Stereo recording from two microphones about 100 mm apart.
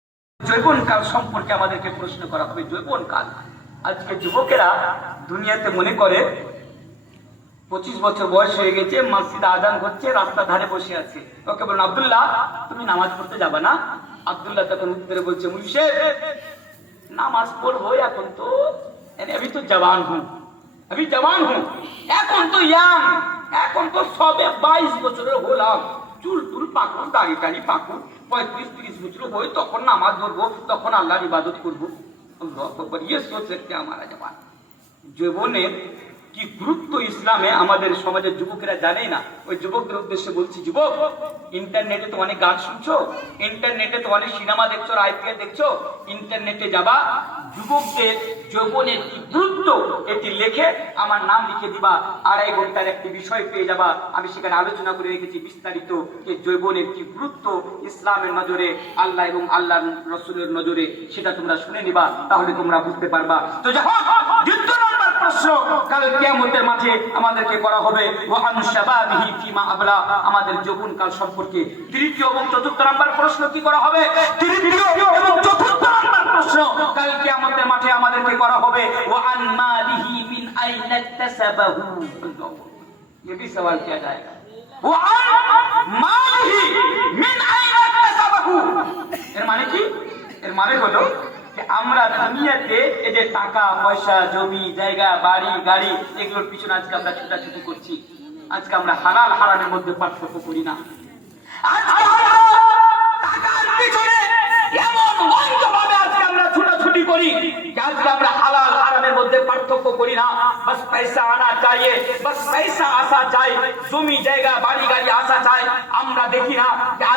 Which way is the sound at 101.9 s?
30° left (ahead or behind).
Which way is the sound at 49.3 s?
50° left (ahead or behind).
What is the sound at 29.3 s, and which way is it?
A man's voice, 30° left (ahead or behind).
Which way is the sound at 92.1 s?
30° left (ahead or behind).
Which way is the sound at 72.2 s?
30° left (ahead or behind).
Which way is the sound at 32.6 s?
35° left (ahead or behind).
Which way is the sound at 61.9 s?
30° left (ahead or behind).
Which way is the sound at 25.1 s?
35° left (ahead or behind).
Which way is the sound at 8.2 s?
35° left (ahead or behind).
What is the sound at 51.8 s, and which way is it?
A man's voice, 30° left (ahead or behind).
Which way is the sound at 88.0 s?
35° left (ahead or behind).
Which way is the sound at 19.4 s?
20° left (ahead or behind).